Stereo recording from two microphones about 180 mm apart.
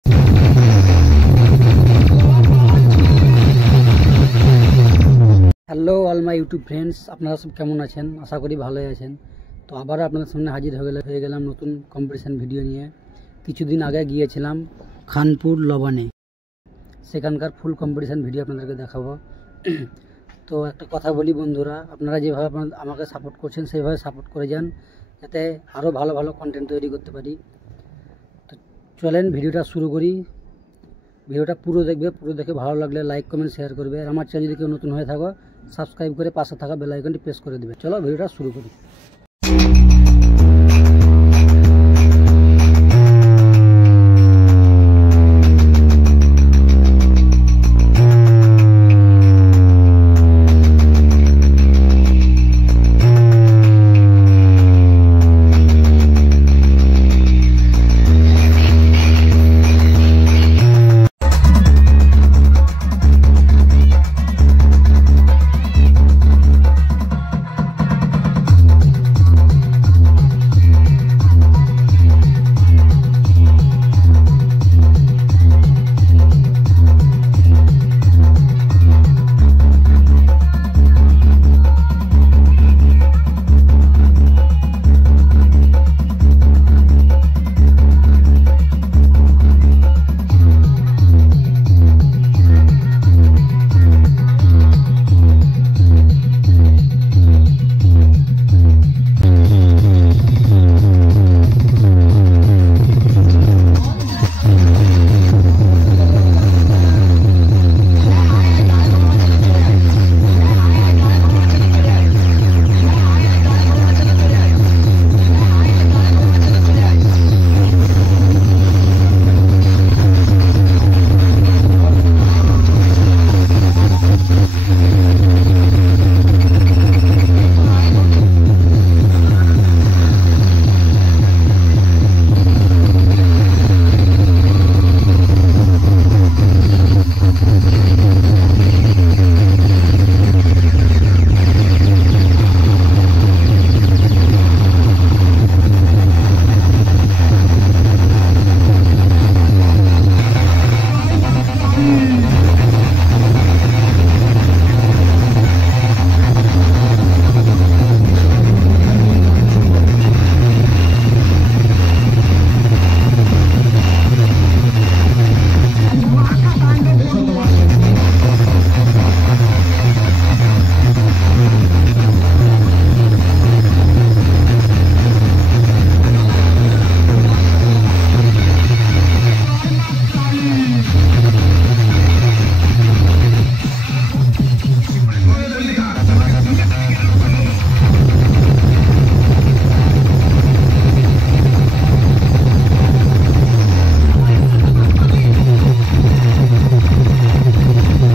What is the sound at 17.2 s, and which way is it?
A man's voice, 10° left (ahead or behind).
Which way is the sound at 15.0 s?
25° right (ahead or behind).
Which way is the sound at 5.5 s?
5° left (ahead or behind).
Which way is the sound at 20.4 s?
10° left (ahead or behind).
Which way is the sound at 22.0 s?
10° left (ahead or behind).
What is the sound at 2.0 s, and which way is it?
Music, 10° right (ahead or behind).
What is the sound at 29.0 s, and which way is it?
Speech, 10° left (ahead or behind).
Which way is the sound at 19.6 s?
10° left (ahead or behind).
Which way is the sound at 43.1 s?
5° right (ahead or behind).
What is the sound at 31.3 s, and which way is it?
Speech, 10° left (ahead or behind).